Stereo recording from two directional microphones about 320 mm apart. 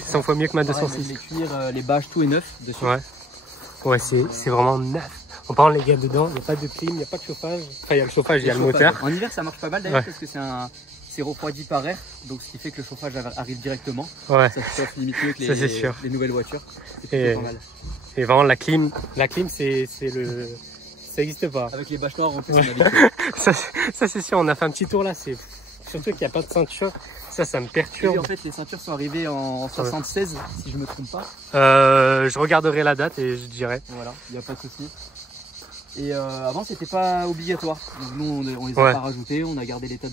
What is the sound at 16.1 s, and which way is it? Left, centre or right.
Speech, left.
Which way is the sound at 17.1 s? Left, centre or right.
Centre.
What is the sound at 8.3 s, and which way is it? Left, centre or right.
Speech, centre.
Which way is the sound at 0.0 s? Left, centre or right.
Centre.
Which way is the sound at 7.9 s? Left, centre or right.
Left.